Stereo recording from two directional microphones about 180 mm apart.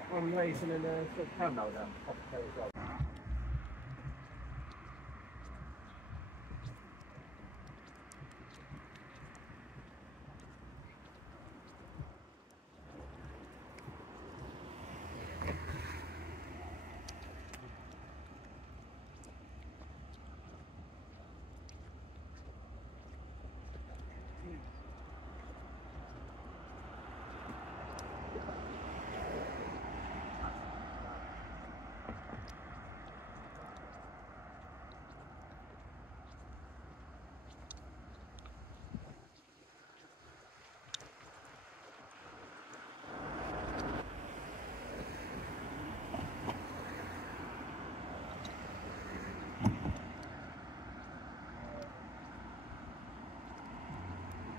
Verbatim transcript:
我们那一次呢是看到的，拍的照片。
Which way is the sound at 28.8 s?
45° right (ahead or behind).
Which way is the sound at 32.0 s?
10° right (ahead or behind).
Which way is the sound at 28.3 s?
25° right (ahead or behind).